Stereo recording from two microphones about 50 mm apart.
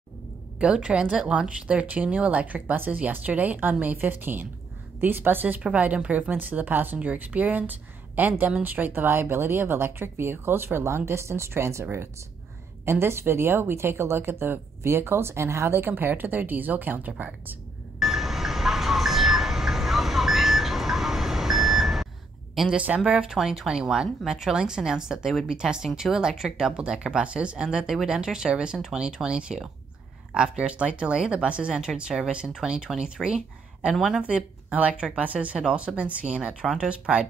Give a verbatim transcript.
GO Transit launched their two new electric buses yesterday on May fifteenth. These buses provide improvements to the passenger experience and demonstrate the viability of electric vehicles for long-distance transit routes. In this video, we take a look at the vehicles and how they compare to their diesel counterparts. In December of twenty twenty-one, Metrolinx announced that they would be testing two electric double-decker buses and that they would enter service in twenty twenty-two. After a slight delay, the buses entered service in twenty twenty-three, and one of the electric buses had also been seen at Toronto's Pride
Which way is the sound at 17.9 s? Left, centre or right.
Centre.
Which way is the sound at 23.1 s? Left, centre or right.
Centre.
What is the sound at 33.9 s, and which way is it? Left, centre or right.
Speech, centre.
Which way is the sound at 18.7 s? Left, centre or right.
Centre.